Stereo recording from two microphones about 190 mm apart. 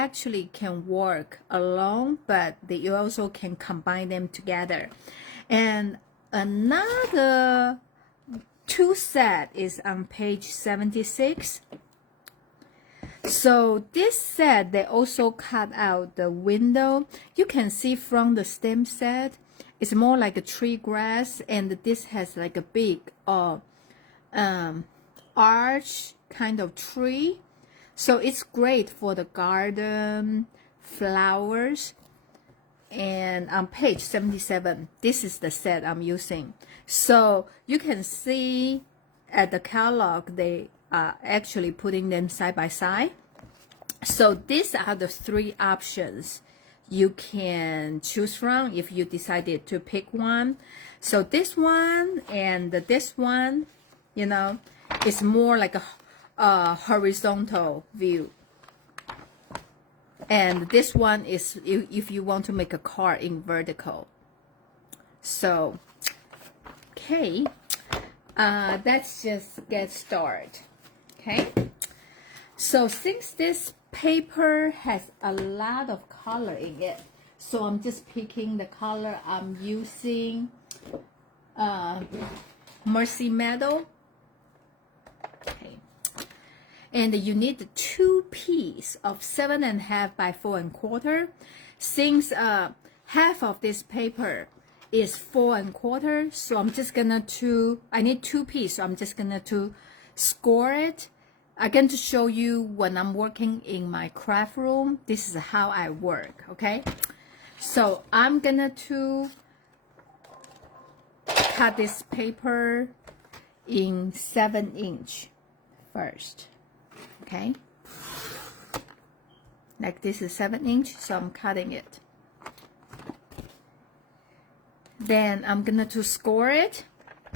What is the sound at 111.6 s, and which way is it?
A woman's voice, 65° left (ahead or behind).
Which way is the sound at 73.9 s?
65° left (ahead or behind).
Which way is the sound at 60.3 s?
65° left (ahead or behind).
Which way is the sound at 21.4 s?
60° left (ahead or behind).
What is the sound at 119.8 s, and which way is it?
Speech, 65° left (ahead or behind).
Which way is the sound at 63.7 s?
60° left (ahead or behind).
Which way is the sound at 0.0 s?
65° left (ahead or behind).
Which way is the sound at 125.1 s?
65° left (ahead or behind).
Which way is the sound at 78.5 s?
40° left (ahead or behind).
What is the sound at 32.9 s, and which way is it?
A woman's voice, 65° left (ahead or behind).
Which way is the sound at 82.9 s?
60° left (ahead or behind).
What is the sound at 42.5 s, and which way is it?
Speech, 65° left (ahead or behind).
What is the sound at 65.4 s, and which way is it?
Speech, 60° left (ahead or behind).